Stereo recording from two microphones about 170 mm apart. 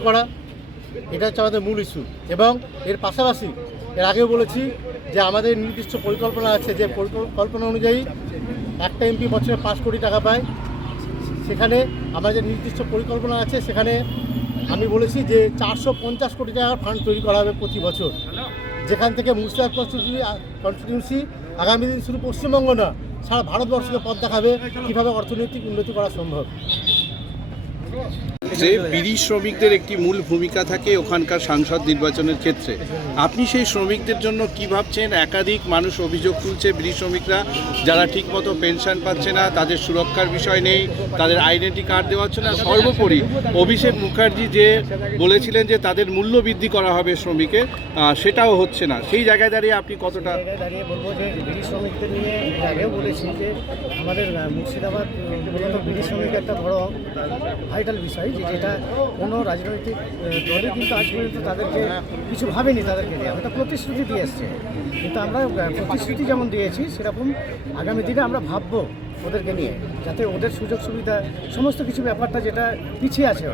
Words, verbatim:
করা, এটা হচ্ছে আমাদের মূল ইস্যু। এবং এর পাশাপাশি এর আগেও বলেছি যে আমাদের নির্দিষ্ট পরিকল্পনা আছে, যে পরিকল্পনা অনুযায়ী একটা এমপি বছরে পাঁচ কোটি টাকা পায়। সেখানে আমাদের নির্দিষ্ট পরিকল্পনা আছে, সেখানে আমি বলেছি যে চারশো পঞ্চাশ কোটি টাকার ফান্ড তৈরি করা হবে প্রতি বছর, যেখান থেকে মুর্শিদাবাদ কনস্টিটিউন্সি আগামী দিন শুধু পশ্চিমবঙ্গ না সারা ভারতবর্ষকে পথ দেখাবে কীভাবে অর্থনৈতিক উন্নতি করা সম্ভব। যে বিড়ি শ্রমিকদের একটি মূল ভূমিকা থাকে ওখানকার সাংসদ নির্বাচনের ক্ষেত্রে, আপনি সেই শ্রমিকদের জন্য কি ভাবছেন? একাধিক মানুষ অভিযোগ তুলছে বিড়ি শ্রমিকরা যারা ঠিকমতো পেনশন পাচ্ছে না, তাদের সুরক্ষার বিষয় নেই, তাদের আইডেন্টি কার্ড দেওয়া হচ্ছে না। সর্বোপরি অভিষেক মুখার্জি যে বলেছিলেন যে তাদের মূল্য বৃদ্ধি করা হবে শ্রমিকের, সেটাও হচ্ছে না। সেই জায়গায় দাঁড়িয়ে আপনি কতটা দাঁড়িয়ে বলবো যে বিড়ি শ্রমিকদের নিয়ে আগেও বলেছি যে আমাদের মুর্শিদাবাদ বিড়ি শ্রমিক একটা বড় ভাইটাল বিষয়, যেটা কোনো রাজনৈতিক দলই কিন্তু আজ পর্যন্ত তাদেরকে কিছু ভাবেনি, তাদেরকে নিয়ে একটা প্রতিশ্রুতি দিয়ে এসছে। কিন্তু আমরা প্রতিশ্রুতি যেমন দিয়েছি সেরকম আগামী দিনে আমরা ভাববো ওদেরকে নিয়ে, যাতে ওদের সুযোগ সুবিধা সমস্ত কিছু ব্যাপারটা যেটা পিছিয়ে আছে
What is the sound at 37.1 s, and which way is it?
Speech, 30° left (ahead or behind).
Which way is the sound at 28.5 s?
35° left (ahead or behind).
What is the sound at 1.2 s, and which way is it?
Speech, 30° left (ahead or behind).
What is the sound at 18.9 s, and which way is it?
Speech, 35° left (ahead or behind).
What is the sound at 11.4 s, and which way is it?
Speech, 35° left (ahead or behind).